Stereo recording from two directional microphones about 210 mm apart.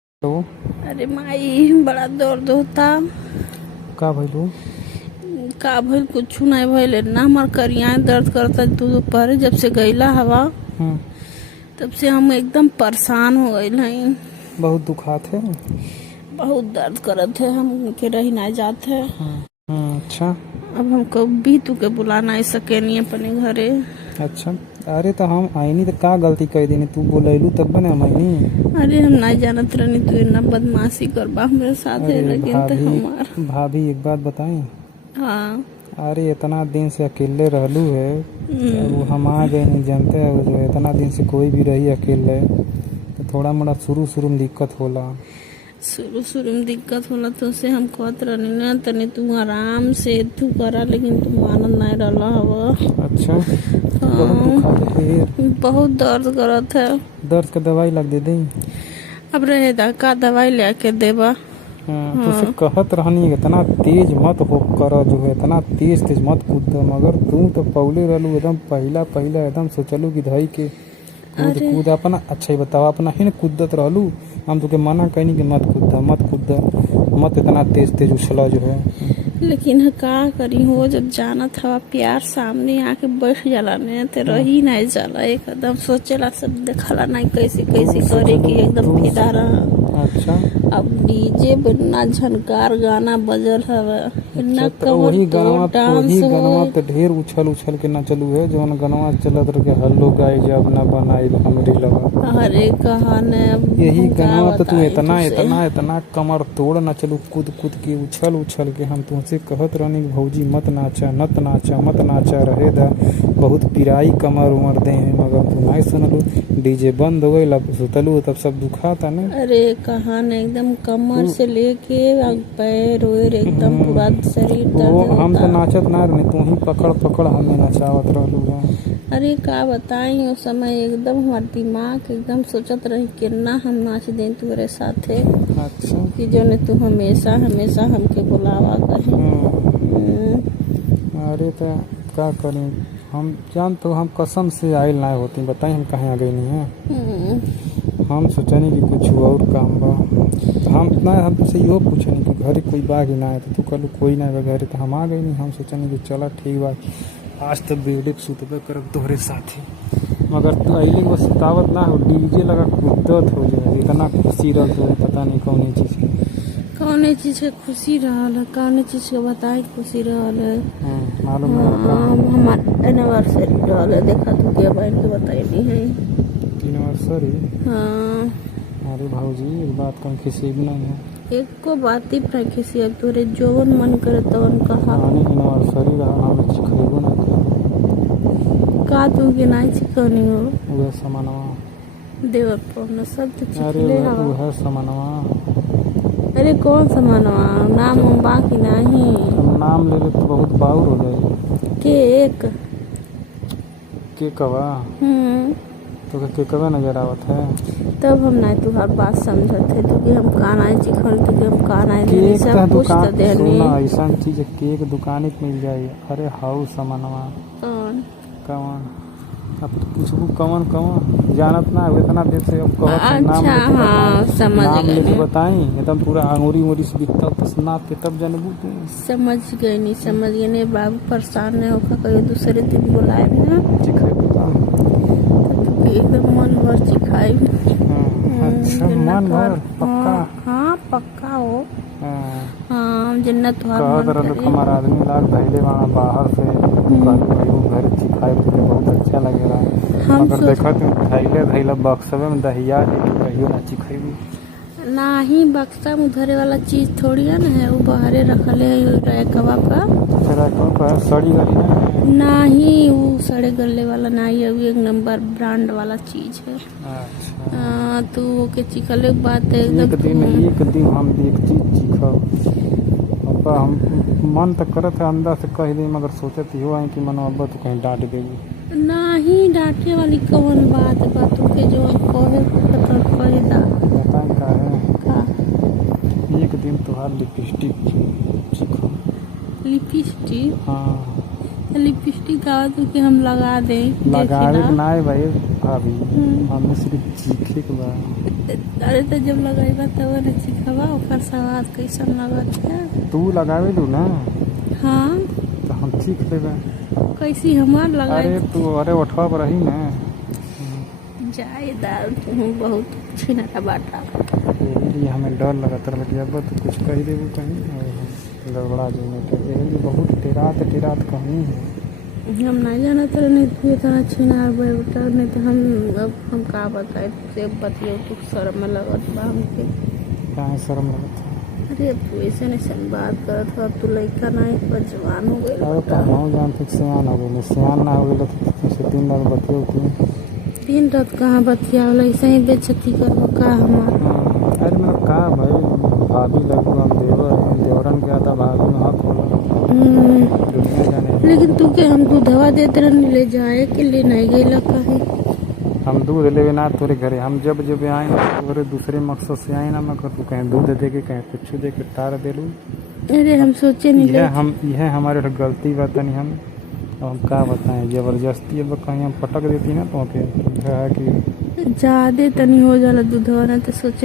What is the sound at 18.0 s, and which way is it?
A woman's voice, 35° left (ahead or behind).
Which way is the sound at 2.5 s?
45° left (ahead or behind).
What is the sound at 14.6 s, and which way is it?
Speech, 25° left (ahead or behind).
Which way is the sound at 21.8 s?
55° left (ahead or behind).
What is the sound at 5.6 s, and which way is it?
A woman's voice, 50° left (ahead or behind).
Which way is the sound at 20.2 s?
25° left (ahead or behind).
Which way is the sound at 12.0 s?
55° left (ahead or behind).